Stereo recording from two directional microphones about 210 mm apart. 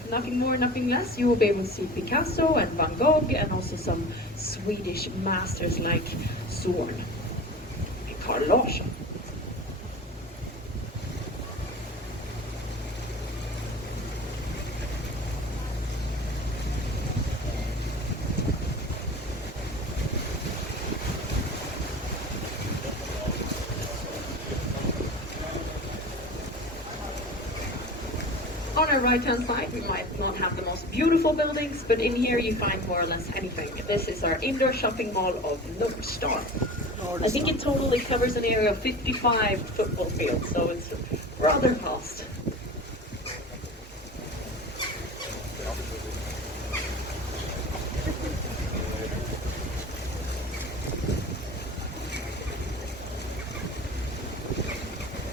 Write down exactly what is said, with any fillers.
Nothing more, nothing less. You will be able to see Picasso and Van Gogh and also some Swedish masters like Zorn and Carl Larsson. On our right hand side, we might not have the most beautiful buildings, but in here you find more or less anything. This is our indoor shopping mall of Nordstar. I think in total it covers an area of fifty-five football fields, so it's rather vast.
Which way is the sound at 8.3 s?
45° left (ahead or behind).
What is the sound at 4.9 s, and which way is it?
Speech, 45° left (ahead or behind).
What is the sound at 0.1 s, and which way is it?
Speech, 45° left (ahead or behind).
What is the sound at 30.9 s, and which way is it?
A woman's voice, 45° left (ahead or behind).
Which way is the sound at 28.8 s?
45° left (ahead or behind).